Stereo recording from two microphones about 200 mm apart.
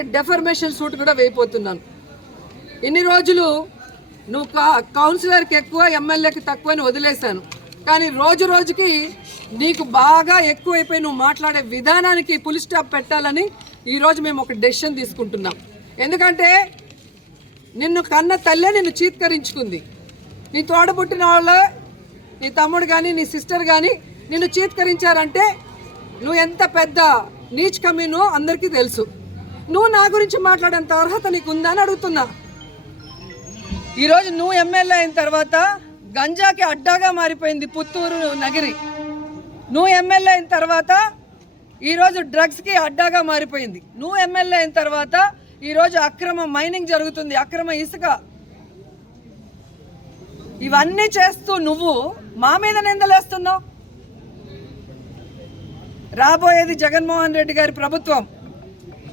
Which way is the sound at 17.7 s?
25° left (ahead or behind).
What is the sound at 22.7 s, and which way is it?
Speech, 25° left (ahead or behind).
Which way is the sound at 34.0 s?
5° left (ahead or behind).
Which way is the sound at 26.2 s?
25° left (ahead or behind).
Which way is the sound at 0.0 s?
25° left (ahead or behind).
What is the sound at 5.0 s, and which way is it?
Speech, 25° left (ahead or behind).